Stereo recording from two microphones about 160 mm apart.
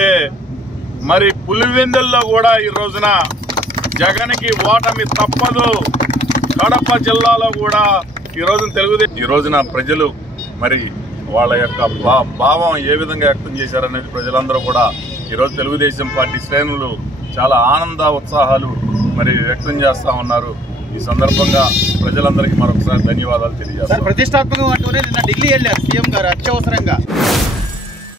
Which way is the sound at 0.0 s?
10° right (ahead or behind).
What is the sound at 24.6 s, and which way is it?
Speech, 35° right (ahead or behind).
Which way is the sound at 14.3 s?
10° right (ahead or behind).